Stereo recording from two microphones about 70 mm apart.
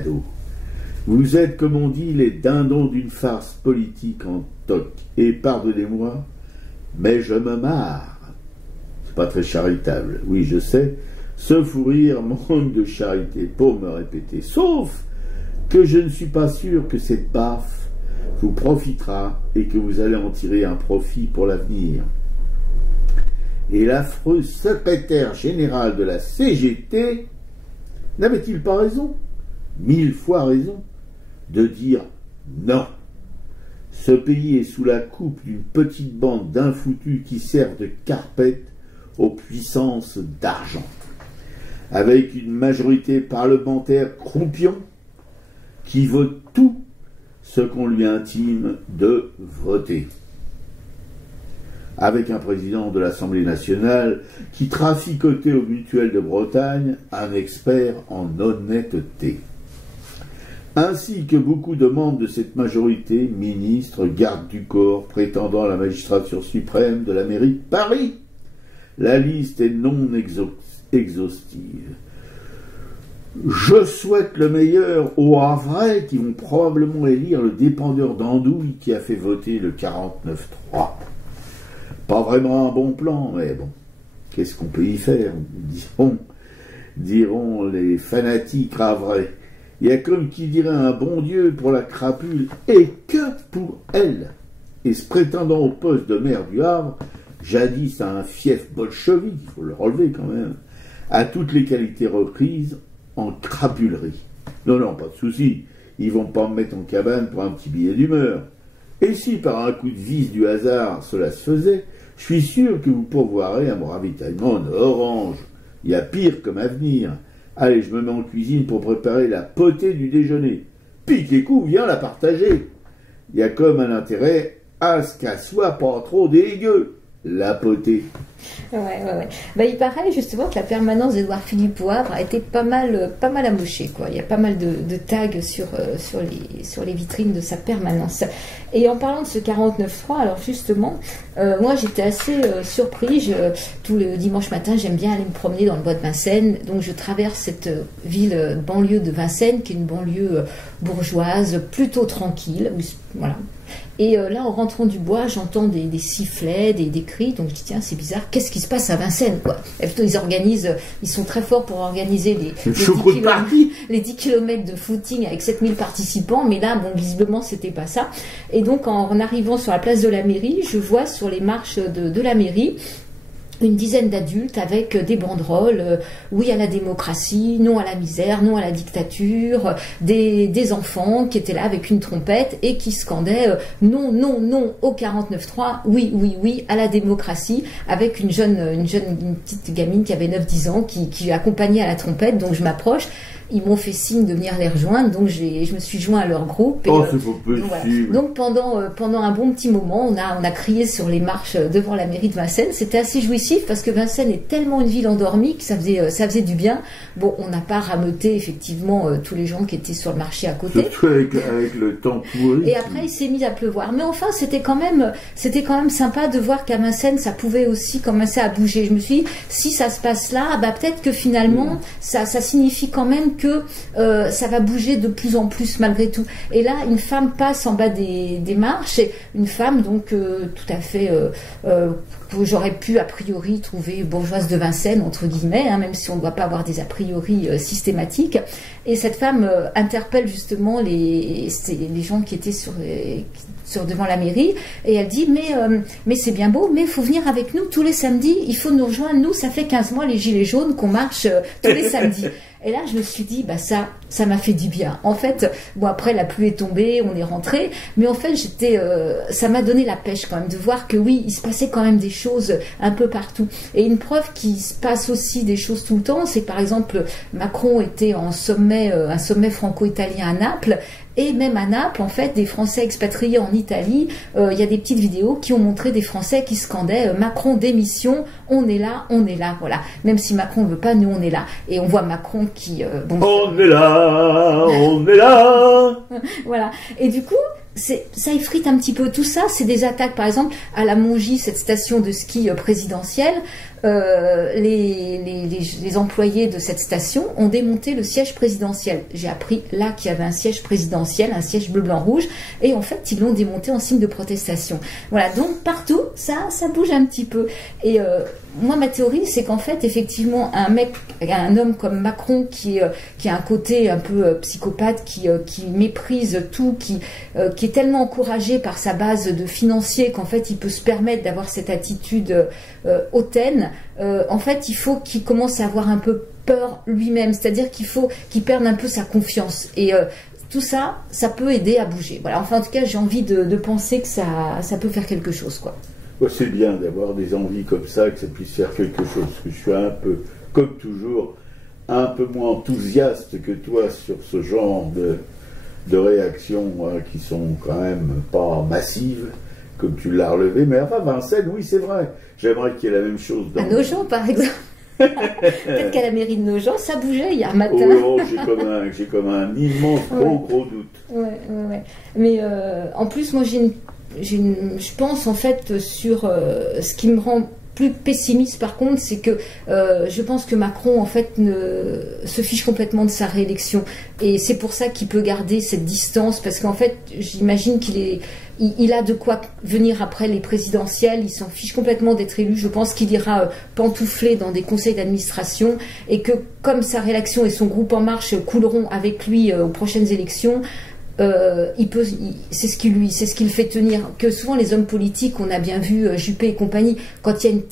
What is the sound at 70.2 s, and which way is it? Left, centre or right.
Speech, left.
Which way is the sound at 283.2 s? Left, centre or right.
Left.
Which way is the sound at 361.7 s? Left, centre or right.
Centre.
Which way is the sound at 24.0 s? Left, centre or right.
Left.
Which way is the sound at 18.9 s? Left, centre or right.
Left.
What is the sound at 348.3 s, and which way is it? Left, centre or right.
Speech, left.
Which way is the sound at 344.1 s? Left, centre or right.
Centre.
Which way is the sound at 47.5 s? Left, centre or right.
Left.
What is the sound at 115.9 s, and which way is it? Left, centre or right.
Speech, left.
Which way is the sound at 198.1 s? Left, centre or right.
Centre.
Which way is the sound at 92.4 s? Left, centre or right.
Left.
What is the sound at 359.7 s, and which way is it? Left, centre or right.
Speech, centre.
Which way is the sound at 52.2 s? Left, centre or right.
Left.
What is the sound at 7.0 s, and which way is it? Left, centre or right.
Speech, left.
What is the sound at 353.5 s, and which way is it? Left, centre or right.
Speech, centre.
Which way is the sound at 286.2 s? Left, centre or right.
Centre.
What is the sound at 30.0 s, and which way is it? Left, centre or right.
Speech, left.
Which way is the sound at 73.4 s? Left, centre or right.
Left.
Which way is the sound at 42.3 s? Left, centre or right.
Left.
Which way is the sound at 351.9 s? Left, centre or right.
Left.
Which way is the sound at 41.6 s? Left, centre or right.
Left.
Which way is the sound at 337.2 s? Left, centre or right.
Left.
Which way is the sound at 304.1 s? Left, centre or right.
Centre.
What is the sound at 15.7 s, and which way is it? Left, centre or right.
Speech, left.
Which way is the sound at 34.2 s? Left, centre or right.
Left.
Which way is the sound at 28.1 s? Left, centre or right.
Left.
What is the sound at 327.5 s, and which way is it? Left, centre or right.
Speech, centre.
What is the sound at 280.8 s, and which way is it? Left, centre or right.
A woman's voice, centre.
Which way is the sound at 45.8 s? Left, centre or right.
Left.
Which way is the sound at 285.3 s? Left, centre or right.
Left.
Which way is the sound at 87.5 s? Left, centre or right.
Left.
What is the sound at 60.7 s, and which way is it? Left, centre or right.
A man's voice, left.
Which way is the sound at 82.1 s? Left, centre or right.
Left.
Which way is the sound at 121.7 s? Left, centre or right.
Left.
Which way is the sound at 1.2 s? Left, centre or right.
Left.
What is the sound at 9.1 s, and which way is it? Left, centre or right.
Speech, left.